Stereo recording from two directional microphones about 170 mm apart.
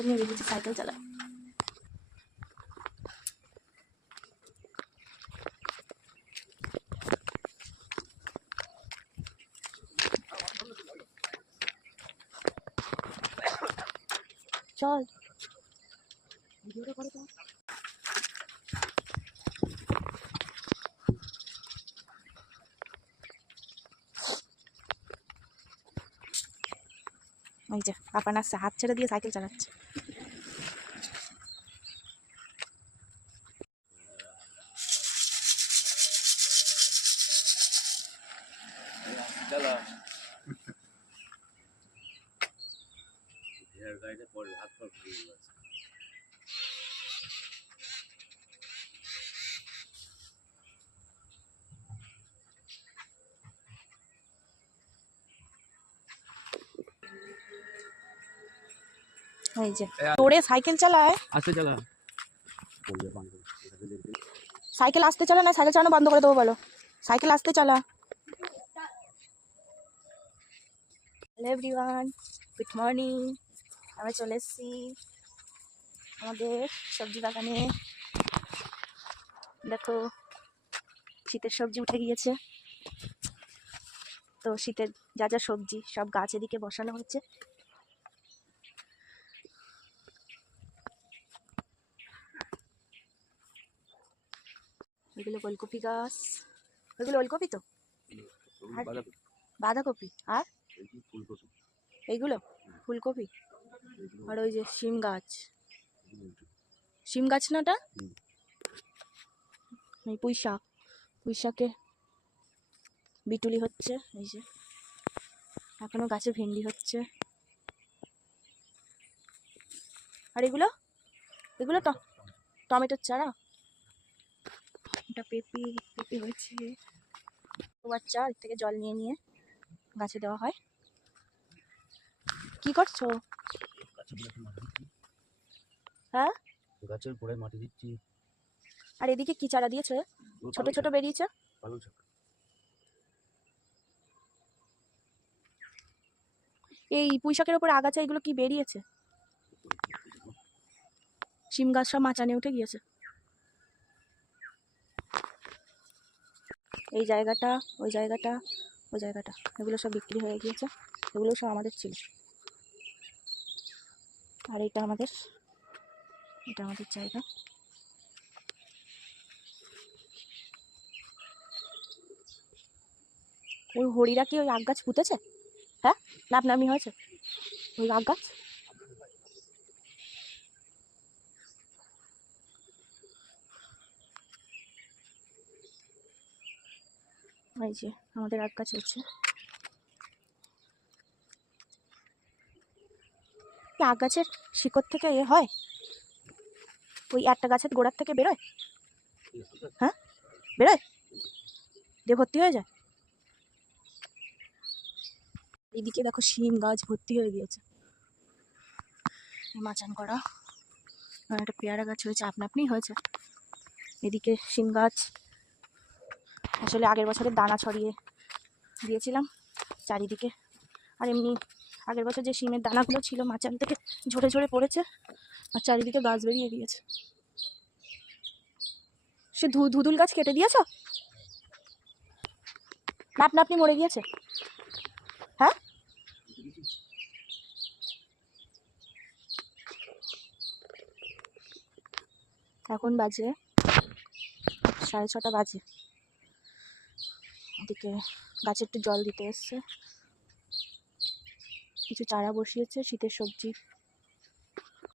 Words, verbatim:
নিয়ে বেরিয়েছি সাইকেল চালায়। চল ভিডিওটা করে দাও। ওই যে আপা নাচছে, হাত ছেড়ে দিয়ে সাইকেল চালাচ্ছে। এই যে তোরে সাইকেল চালায়, আস্তে চালা। সাইকেল আস্তে চালা না সাইকেল চালানো বন্ধ করে দেবো বলো। সাইকেল আস্তে চালা। Hello everyone, good morning. আমরা চলে এসেছি আমাদের সবজি বাগানে। দেখো শীতের সবজি উঠে গিয়েছে, তো শীতের যা যা সবজি সব গাছ এদিকে বসানো হচ্ছে। ওইগুলো ওলকপি গাছ, ওইগুলো ওলকপি তো, বাঁধাকপি, আর এইগুলো ফুলকপি, আর ওই যে শিম গাছ, শিম গাছ না ওটা, এই পুঁই শাক, পুঁই শাকে বিটুলি হচ্ছে। এই যে এখনো গাছে ভেন্ডি হচ্ছে। আর এগুলো এগুলো তো টমেটোর চারা, এটা পেঁপে পেঁপে হয়েছে। বাচ্চা এর থেকে জল নিয়ে নিয়ে গাছে দেওয়া হয়। কি করছো? হ্যাঁ গাছের গোড়ায় মাটি দিচ্ছি। আর এদিকে কি চারা দিয়েছো? ছোট ছোট বেরিয়েছে পালং শাক। এই পুঁই শাকের উপরে আগাছা এগুলো কি বেরিয়েছে? শিম গাছ সব মাচানে উঠে গিয়েছে। এই জায়গাটা, ওই জায়গাটা, ওই জায়গাটা, এগুলো সব বিক্রি হয়ে গিয়েছে। এগুলো সব আমাদের ছিল। আর এটা আমাদের, এটা আমাদের জায়গা। ওই হরিরা কি ওই আগ গাছ পুঁতেছে? হ্যাঁ নাপ নামি হয়েছে ওই আগ গাছ। এই যে আমাদের আগ গাছ হচ্ছে। আগ গাছের শিকড় থেকে এ হয়, ওই একটা গাছের গোড়ার থেকে বেরোয়। হ্যাঁ বেরোয়, দিয়ে ভর্তি হয়ে যায়। এদিকে দেখো শিম গাছ ভর্তি হয়ে গিয়েছে, মাচান করা। আর একটা পেয়ারা গাছ হয়েছে, আপনা আপনি হয়েছে। এদিকে শিম গাছ আসলে আগের বছরের দানা ছড়িয়ে দিয়েছিলাম চারিদিকে। আর এমনি আগের বছর যে শিমের দানাগুলো ছিল মাচান থেকে ঝরে ঝরে পড়েছে, আর চারিদিকে গাছ বেরিয়ে গিয়েছে। সে ধু ধুদুল গাছ কেটে দিয়েছ? না আপনা আপনি মরে গিয়েছে? হ্যাঁ এখন বাজে সাড়ে ছটা বাজে। এদিকে গাছে একটু জল দিতে এসছে, কিছু চারা বসিয়েছে শীতের সবজি।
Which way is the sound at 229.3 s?
15° right (ahead or behind).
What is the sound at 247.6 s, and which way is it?
Speech, 15° right (ahead or behind).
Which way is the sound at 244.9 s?
20° right (ahead or behind).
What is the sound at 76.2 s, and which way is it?
Speech, 10° right (ahead or behind).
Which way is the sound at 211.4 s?
5° right (ahead or behind).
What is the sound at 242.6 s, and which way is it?
Speech, 20° right (ahead or behind).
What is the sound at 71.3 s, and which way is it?
Speech, 20° right (ahead or behind).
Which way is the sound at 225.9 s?
15° right (ahead or behind).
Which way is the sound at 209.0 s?
Centre (ahead or behind).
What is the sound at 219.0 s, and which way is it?
Speech, 5° right (ahead or behind).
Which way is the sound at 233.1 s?
15° right (ahead or behind).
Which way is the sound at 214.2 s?
5° left (ahead or behind).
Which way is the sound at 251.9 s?
15° right (ahead or behind).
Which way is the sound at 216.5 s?
5° right (ahead or behind).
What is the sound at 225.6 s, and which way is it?
A woman's voice, 30° right (ahead or behind).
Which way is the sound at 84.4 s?
5° left (ahead or behind).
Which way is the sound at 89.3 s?
15° right (ahead or behind).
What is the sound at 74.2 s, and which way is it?
Speech, centre (ahead or behind).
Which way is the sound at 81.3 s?
10° left (ahead or behind).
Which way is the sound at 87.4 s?
85° left.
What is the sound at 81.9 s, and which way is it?
Speech, 10° right (ahead or behind).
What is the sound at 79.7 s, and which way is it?
Speech, 10° left (ahead or behind).